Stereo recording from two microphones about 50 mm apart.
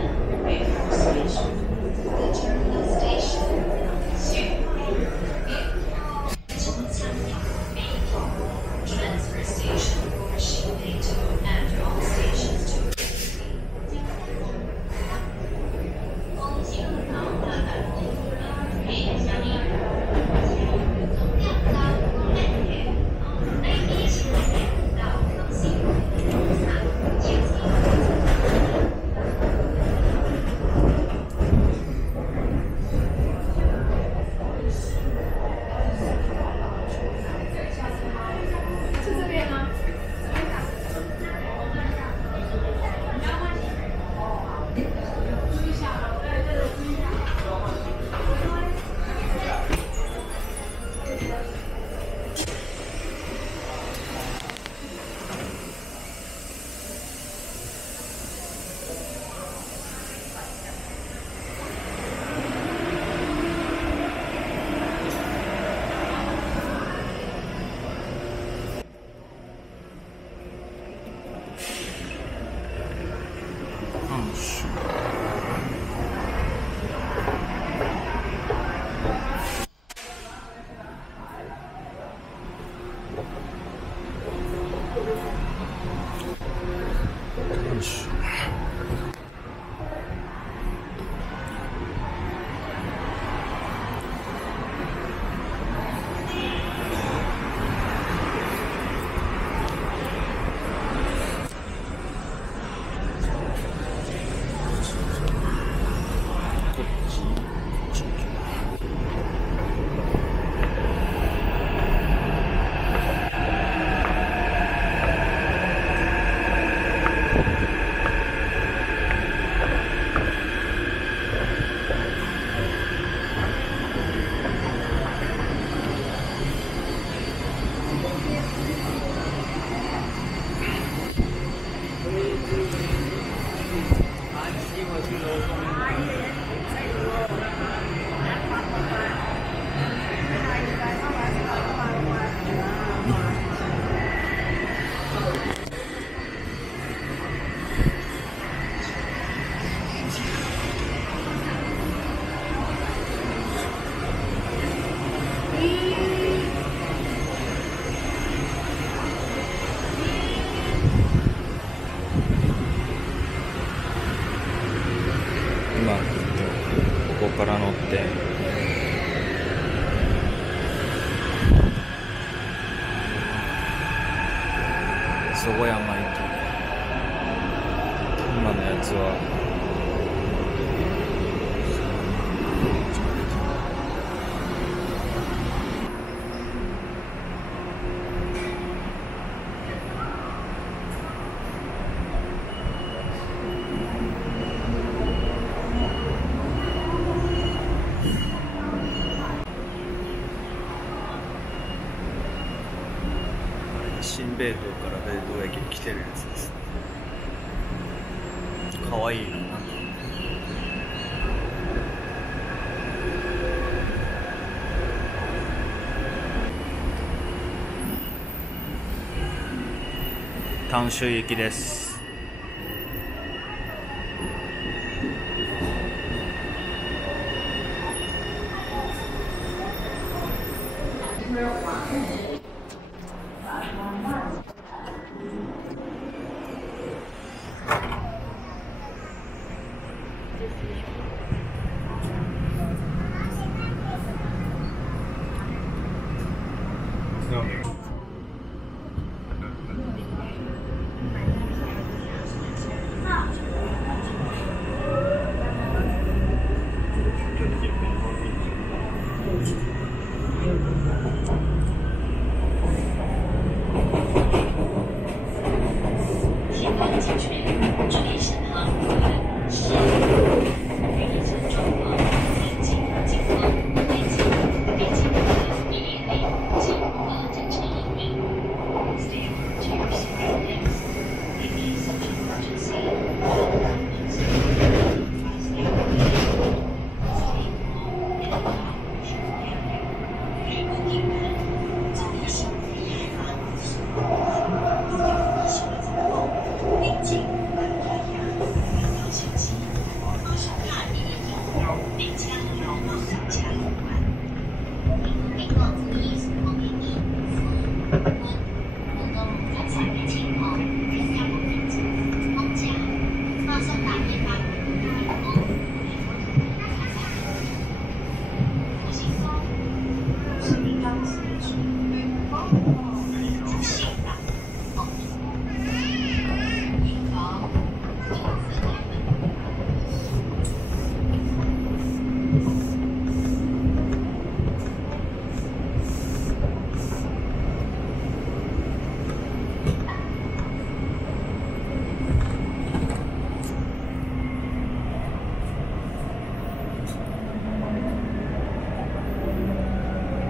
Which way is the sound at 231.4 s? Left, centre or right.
Centre.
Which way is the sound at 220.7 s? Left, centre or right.
Centre.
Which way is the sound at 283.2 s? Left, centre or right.
Right.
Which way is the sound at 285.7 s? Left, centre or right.
Right.